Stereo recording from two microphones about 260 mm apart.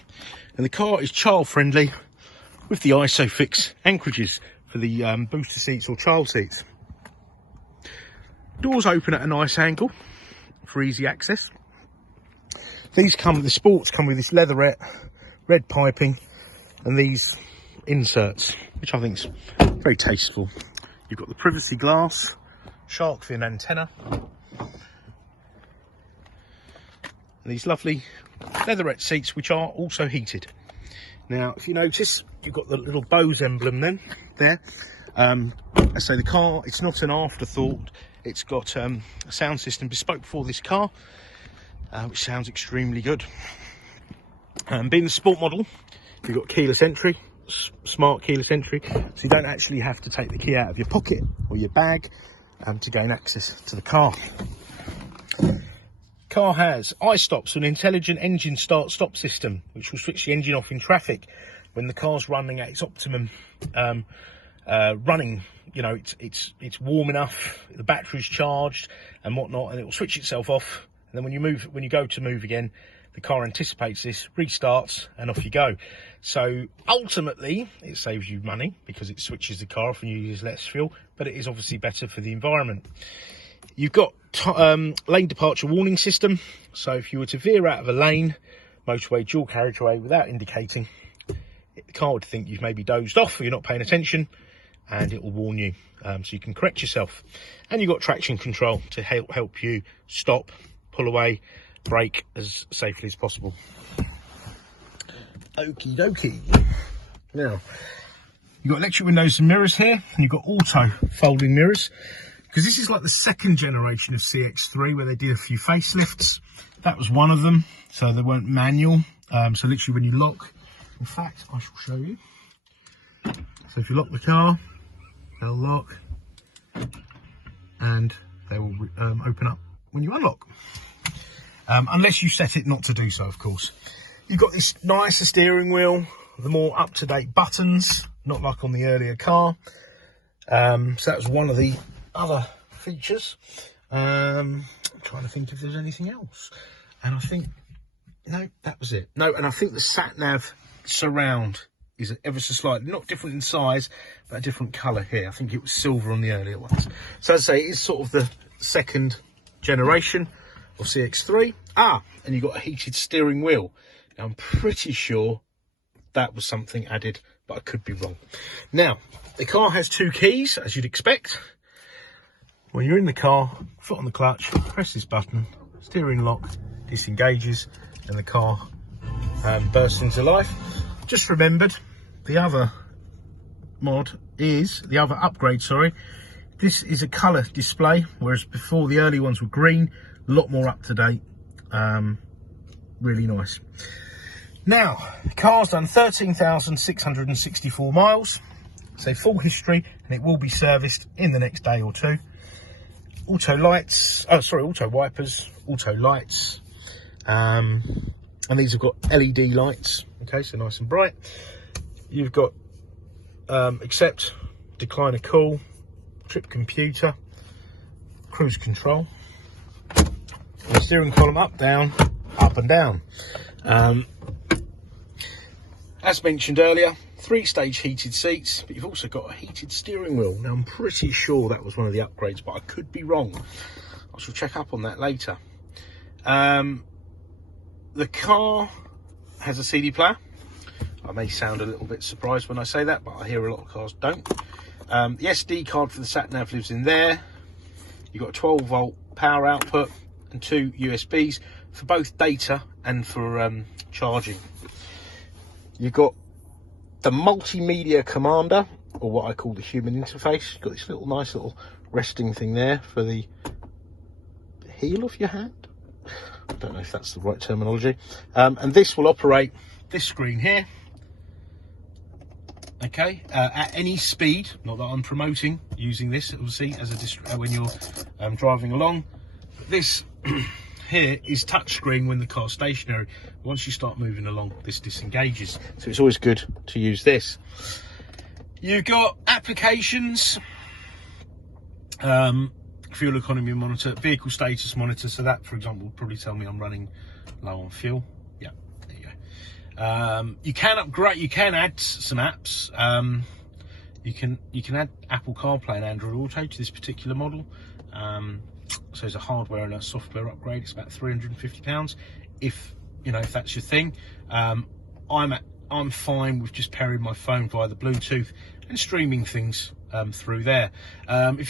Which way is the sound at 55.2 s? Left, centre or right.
Centre.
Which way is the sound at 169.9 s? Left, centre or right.
Centre.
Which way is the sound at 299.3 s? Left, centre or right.
Centre.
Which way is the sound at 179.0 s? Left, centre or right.
Centre.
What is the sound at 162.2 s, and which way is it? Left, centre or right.
Speech, centre.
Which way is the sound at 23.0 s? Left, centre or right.
Centre.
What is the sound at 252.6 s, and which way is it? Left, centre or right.
Speech, centre.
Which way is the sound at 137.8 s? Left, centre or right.
Centre.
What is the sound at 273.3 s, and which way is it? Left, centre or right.
Speech, centre.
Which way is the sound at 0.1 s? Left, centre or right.
Centre.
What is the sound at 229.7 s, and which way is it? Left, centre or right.
Speech, centre.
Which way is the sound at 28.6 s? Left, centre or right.
Centre.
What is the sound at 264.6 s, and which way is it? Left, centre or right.
Speech, centre.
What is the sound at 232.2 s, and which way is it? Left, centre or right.
Speech, centre.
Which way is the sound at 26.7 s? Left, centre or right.
Centre.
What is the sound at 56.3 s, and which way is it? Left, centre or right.
Speech, centre.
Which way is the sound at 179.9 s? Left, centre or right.
Right.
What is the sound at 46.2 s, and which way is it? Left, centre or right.
Speech, centre.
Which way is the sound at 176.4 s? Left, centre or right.
Centre.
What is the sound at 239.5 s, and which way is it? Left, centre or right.
Speech, centre.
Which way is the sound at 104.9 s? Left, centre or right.
Left.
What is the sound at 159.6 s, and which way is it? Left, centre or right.
A man's voice, centre.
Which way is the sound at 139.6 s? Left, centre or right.
Centre.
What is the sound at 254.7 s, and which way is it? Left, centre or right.
Vehicle, centre.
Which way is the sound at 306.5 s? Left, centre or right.
Centre.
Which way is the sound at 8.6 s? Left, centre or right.
Centre.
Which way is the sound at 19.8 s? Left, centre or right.
Centre.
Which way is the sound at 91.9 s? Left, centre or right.
Centre.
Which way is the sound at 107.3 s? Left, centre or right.
Centre.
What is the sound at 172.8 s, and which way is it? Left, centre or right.
Speech, centre.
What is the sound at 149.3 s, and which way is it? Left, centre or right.
A man's voice, centre.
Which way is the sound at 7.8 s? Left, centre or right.
Centre.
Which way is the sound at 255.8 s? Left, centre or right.
Centre.